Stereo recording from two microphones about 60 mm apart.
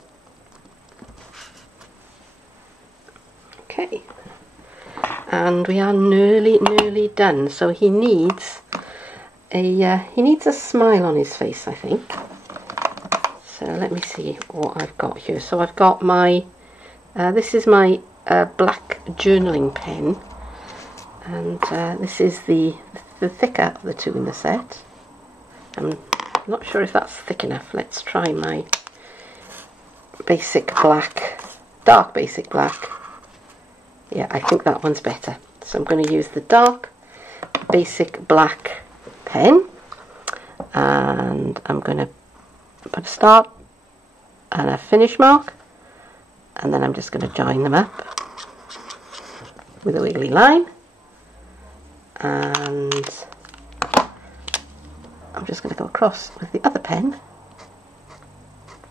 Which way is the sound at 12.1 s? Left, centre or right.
Right.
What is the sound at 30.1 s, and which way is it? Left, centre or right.
Speech, right.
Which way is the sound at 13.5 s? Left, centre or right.
Right.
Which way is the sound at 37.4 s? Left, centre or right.
Right.